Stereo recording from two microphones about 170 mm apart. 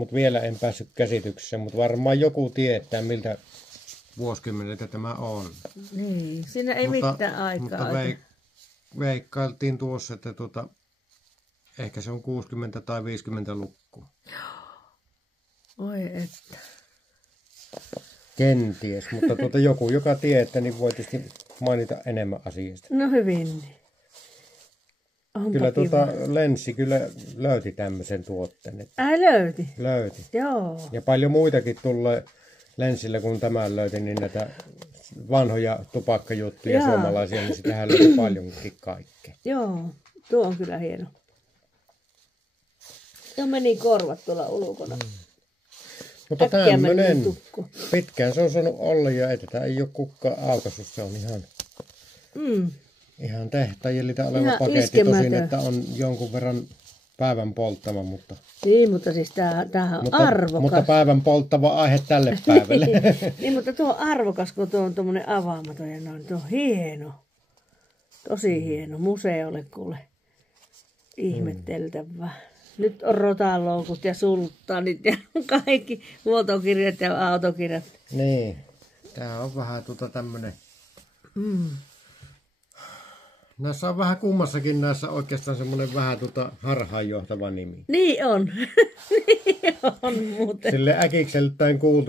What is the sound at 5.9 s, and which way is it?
Speech, 20° left (ahead or behind).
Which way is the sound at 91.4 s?
80° left.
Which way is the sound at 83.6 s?
15° left (ahead or behind).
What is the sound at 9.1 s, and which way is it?
Speech, 15° left (ahead or behind).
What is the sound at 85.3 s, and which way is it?
Speech, 35° left (ahead or behind).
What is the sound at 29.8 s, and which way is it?
Speech, 20° left (ahead or behind).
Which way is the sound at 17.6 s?
5° left (ahead or behind).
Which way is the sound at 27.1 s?
Centre (ahead or behind).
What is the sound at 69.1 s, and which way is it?
Speech, 5° left (ahead or behind).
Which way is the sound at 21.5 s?
15° left (ahead or behind).